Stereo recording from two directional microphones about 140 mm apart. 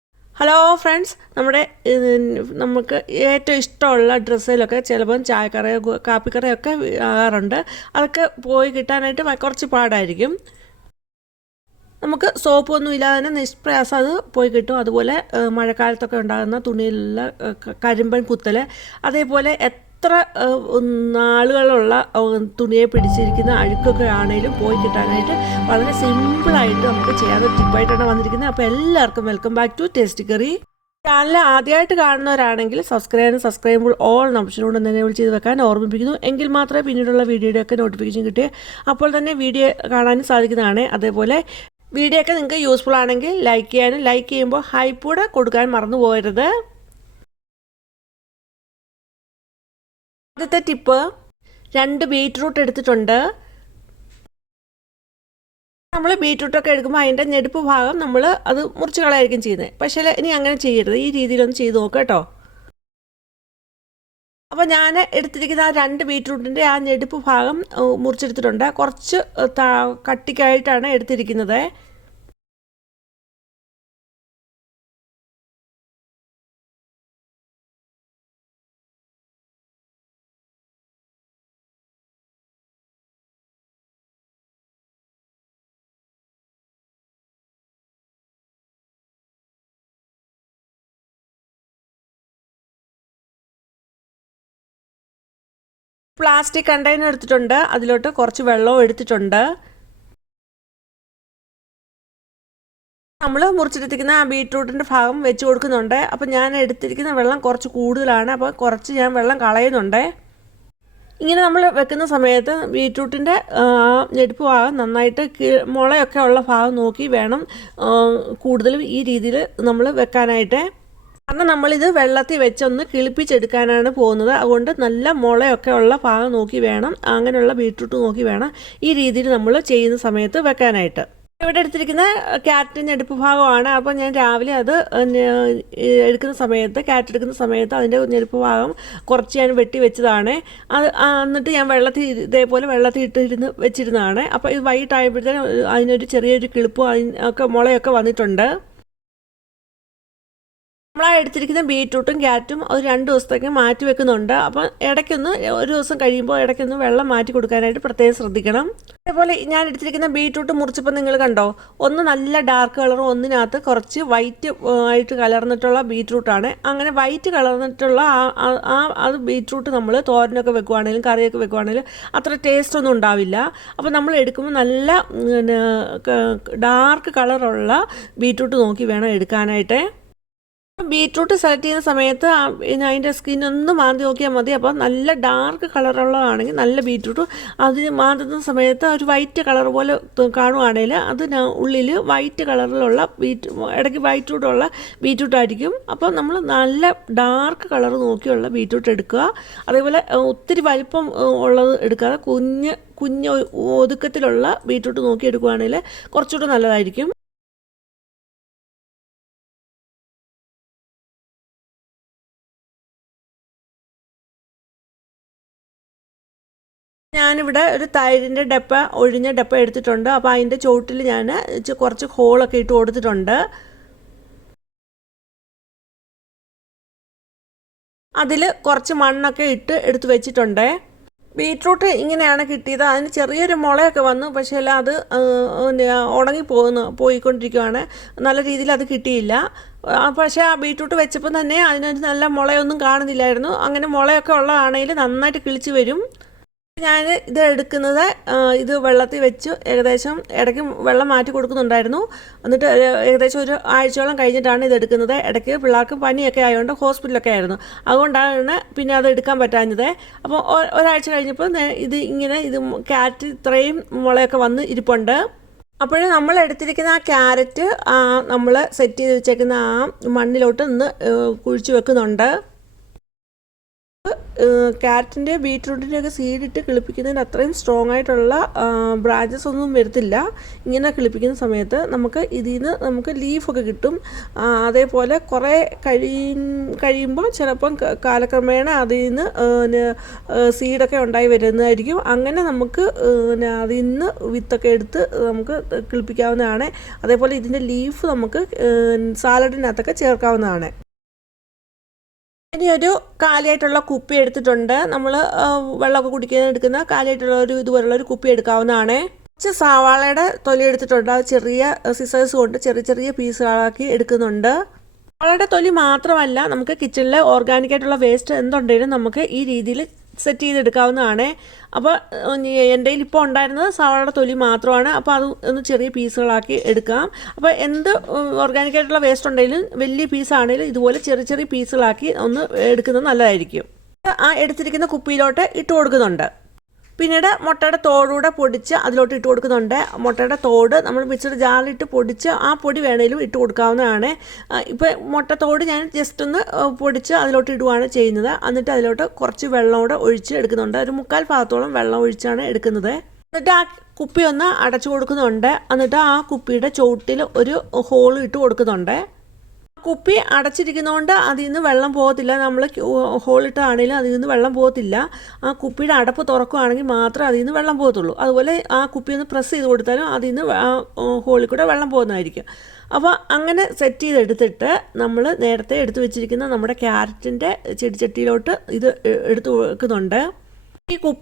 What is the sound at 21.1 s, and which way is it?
Speech, 35° right (ahead or behind).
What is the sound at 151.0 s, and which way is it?
A woman's voice, 35° right (ahead or behind).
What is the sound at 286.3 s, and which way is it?
Speech, 15° right (ahead or behind).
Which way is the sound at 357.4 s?
30° right (ahead or behind).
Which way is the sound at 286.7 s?
35° right (ahead or behind).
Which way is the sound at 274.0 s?
25° right (ahead or behind).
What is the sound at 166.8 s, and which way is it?
A woman's voice, 30° right (ahead or behind).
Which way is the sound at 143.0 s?
40° right (ahead or behind).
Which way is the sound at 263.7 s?
25° right (ahead or behind).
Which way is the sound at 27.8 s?
35° right (ahead or behind).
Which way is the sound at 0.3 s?
25° right (ahead or behind).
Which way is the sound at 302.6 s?
25° right (ahead or behind).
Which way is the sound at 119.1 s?
30° right (ahead or behind).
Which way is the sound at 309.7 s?
25° right (ahead or behind).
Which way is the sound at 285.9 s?
25° right (ahead or behind).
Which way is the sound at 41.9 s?
25° right (ahead or behind).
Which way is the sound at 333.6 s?
25° right (ahead or behind).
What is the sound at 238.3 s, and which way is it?
A woman's voice, 30° right (ahead or behind).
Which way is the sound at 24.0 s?
35° right (ahead or behind).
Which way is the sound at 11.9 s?
25° right (ahead or behind).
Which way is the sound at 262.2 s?
35° right (ahead or behind).